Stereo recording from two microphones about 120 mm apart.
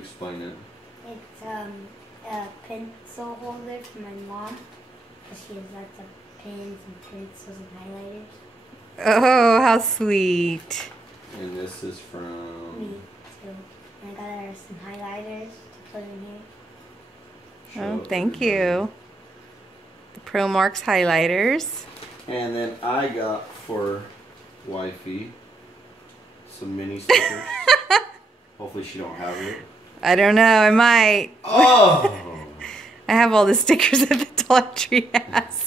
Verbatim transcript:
Explain it. It's um, a pencil holder for my mom. She has lots of pens and pencils and highlighters. Oh, how sweet. And this is from... me, too. And I got her some highlighters to put in here. Oh, thank you. The ProMarks highlighters. And then I got for wifey some mini stickers. Hopefully she don't have it. I don't know. I might. Oh! I have all the stickers at the Dollar Tree house.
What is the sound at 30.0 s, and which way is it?
A woman's voice, centre (ahead or behind).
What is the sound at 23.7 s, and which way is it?
A woman's voice, centre (ahead or behind).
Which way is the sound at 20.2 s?
Centre (ahead or behind).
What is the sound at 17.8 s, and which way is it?
A woman's voice, centre (ahead or behind).